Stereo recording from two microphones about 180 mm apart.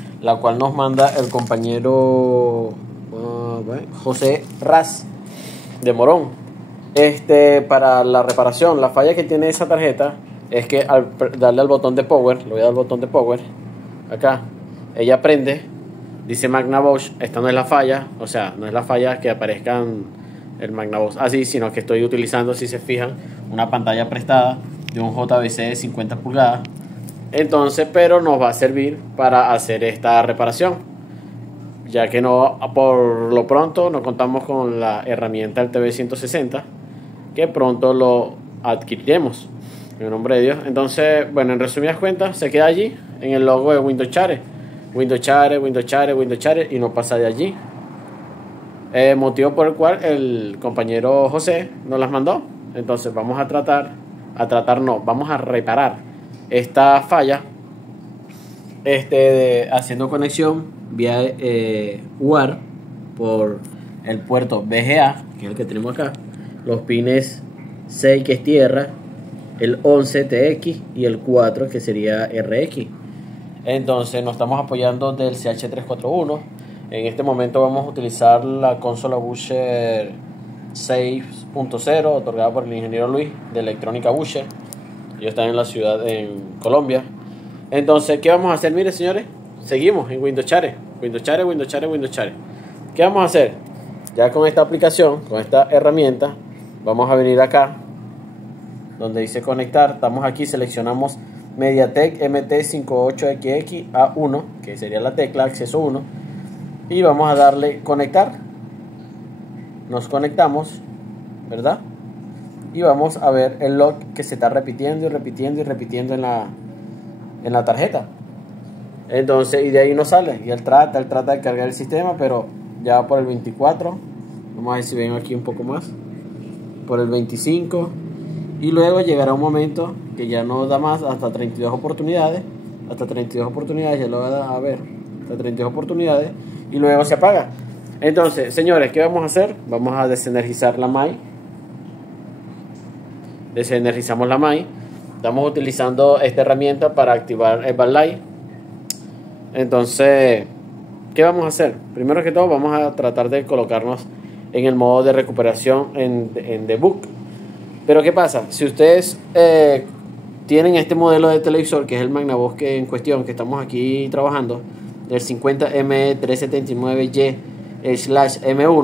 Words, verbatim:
la cual nos manda el compañero uh, bueno, José Raz de Morón. Este, para la reparación, la falla que tiene esa tarjeta es que al darle al botón de power, le voy a dar al botón de power, acá, ella prende, dice Magnavox, esta no es la falla, o sea, no es la falla que aparezcan el Magnavox así, sino que estoy utilizando, si se fijan, una pantalla prestada de un J V C de cincuenta pulgadas. Entonces, pero nos va a servir para hacer esta reparación, ya que no, por lo pronto no contamos con la herramienta del T V ciento sesenta, que pronto lo adquiriremos en el nombre de Dios. Entonces, bueno, en resumidas cuentas, se queda allí en el logo de Windows Share, Windows Share, Windows Share, Windows Share, y no pasa de allí. Eh, motivo por el cual el compañero José nos las mandó. Entonces vamos a tratar, a tratar no, vamos a reparar esta falla, este, de, haciendo conexión vía eh, U A R T por el puerto V G A, que es el que tenemos acá, los pines seis, que es tierra, el once T X y el cuatro, que sería R X. Entonces nos estamos apoyando del C H trescientos cuarenta y uno. En este momento vamos a utilizar la consola Busher seis punto cero, otorgada por el ingeniero Luis de Electrónica Busher. Ellos están en la ciudad, en Colombia. Entonces, ¿qué vamos a hacer? Mire, señores, seguimos en Windows Share, Windows Share, Windows Share, Windows Share. ¿Qué vamos a hacer? Ya con esta aplicación, con esta herramienta, vamos a venir acá, donde dice conectar. Estamos aquí, seleccionamos MediaTek M T cincuenta y ocho X X A uno, que sería la tecla acceso uno, y vamos a darle conectar. Nos conectamos, ¿verdad? Y vamos a ver el log que se está repitiendo y repitiendo y repitiendo en la, en la tarjeta. Entonces, y de ahí no sale. Y él trata, él trata de cargar el sistema, pero ya por el veinticuatro, vamos a ver si ven aquí un poco más, por el veinticinco, y luego llegará un momento que ya no da más, hasta treinta y dos oportunidades, hasta treinta y dos oportunidades, ya lo voy a ver, hasta treinta y dos oportunidades, y luego se apaga. Entonces, señores, ¿qué vamos a hacer? Vamos a desenergizar la M A I. Desenergizamos la M A I. Estamos utilizando esta herramienta para activar el backlight. Entonces, ¿qué vamos a hacer? Primero que todo, vamos a tratar de colocarnos en el modo de recuperación en, en debug. Pero ¿qué pasa? Si ustedes eh, tienen este modelo de televisor, que es el Magnavox que en cuestión, que estamos aquí trabajando, del cincuenta M trescientos setenta y nueve Y slash M uno,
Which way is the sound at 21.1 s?
5° right (ahead or behind).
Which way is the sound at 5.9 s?
10° left (ahead or behind).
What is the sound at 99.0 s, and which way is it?
Speech, 15° left (ahead or behind).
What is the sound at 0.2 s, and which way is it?
Speech, centre (ahead or behind).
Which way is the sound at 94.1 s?
20° left (ahead or behind).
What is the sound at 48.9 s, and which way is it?
A man's voice, centre (ahead or behind).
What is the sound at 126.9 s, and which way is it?
Speech, 20° left (ahead or behind).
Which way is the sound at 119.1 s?
20° left (ahead or behind).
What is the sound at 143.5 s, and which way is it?
Speech, 5° right (ahead or behind).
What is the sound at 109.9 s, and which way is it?
Speech, 15° left (ahead or behind).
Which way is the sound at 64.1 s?
15° left (ahead or behind).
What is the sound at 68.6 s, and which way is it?
Speech, 5° right (ahead or behind).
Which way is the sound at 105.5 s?
15° left (ahead or behind).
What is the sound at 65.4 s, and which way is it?
Speech, centre (ahead or behind).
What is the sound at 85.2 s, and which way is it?
Speech, centre (ahead or behind).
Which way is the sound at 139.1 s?
10° right (ahead or behind).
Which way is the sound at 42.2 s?
5° left (ahead or behind).